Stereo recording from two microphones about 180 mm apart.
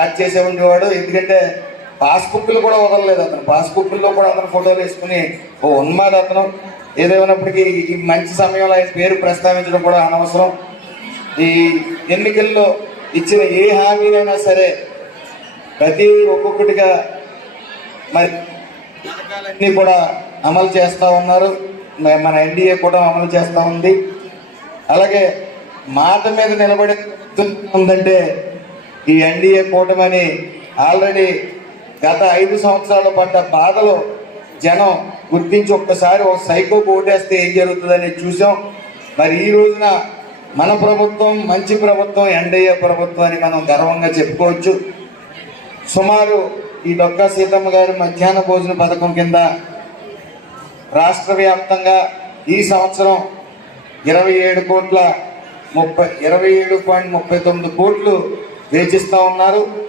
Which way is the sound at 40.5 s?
60° left (ahead or behind).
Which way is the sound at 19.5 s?
60° left (ahead or behind).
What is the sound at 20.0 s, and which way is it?
A man's voice, 60° left (ahead or behind).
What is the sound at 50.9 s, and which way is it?
A man's voice, 60° left (ahead or behind).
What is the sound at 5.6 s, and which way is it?
A man's voice, 60° left (ahead or behind).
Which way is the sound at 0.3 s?
60° left (ahead or behind).